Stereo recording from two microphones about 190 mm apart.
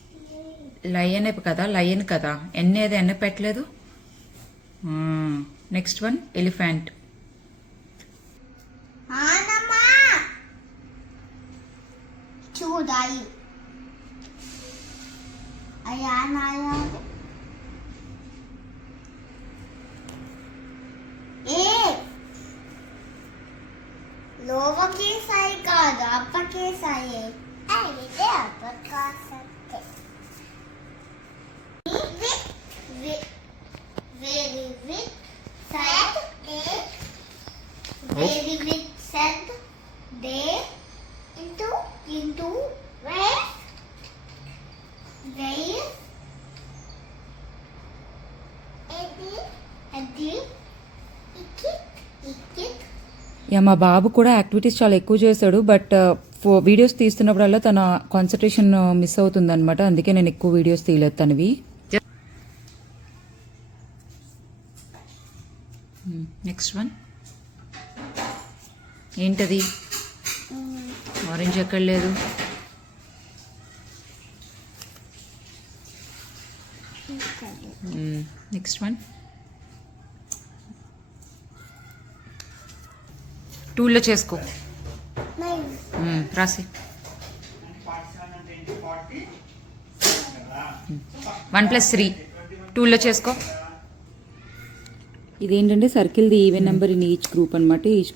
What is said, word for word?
Lion కదా, lion కదా, ఎన్ ఏదో ఎన్న పెట్టలేదు. Next one elephant. చూడాలి లోవకేసాయి కాదు అప్పకేసాయి. Very rich said they very rich said they into into where they edi edi ikit ikit. Yeah మా బాబు కూడా యాక్టివిటీస్ చాలా ఎక్కువ చేశాడు, బట్ ఫో వీడియోస్ తీస్తున్నప్పుడల్లా తన కాన్సన్ట్రేషన్ మిస్ అవుతుంది అనమాట. అందుకే నేను ఎక్కువ వీడియోస్ తీయలేదు తనవి. నెక్స్ట్ వన్ ఏంటది? ఆరెంజ్ ఎక్కడ లేదు. నెక్స్ట్ వన్ టూల్లో చేసుకో, రాసి. వన్ ప్లస్ త్రీ టూల్లో చేసుకో. ఇదేంటంటే సర్కిల్ది even number in each group అనమాట. ఈచ్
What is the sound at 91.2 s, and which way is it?
A woman's voice, centre (ahead or behind).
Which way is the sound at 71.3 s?
Centre (ahead or behind).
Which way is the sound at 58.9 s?
30° right (ahead or behind).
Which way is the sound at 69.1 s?
Centre (ahead or behind).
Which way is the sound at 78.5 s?
5° left (ahead or behind).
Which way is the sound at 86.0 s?
5° left (ahead or behind).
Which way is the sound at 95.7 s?
30° right (ahead or behind).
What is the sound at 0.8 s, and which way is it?
A woman's voice, centre (ahead or behind).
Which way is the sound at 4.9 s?
5° left (ahead or behind).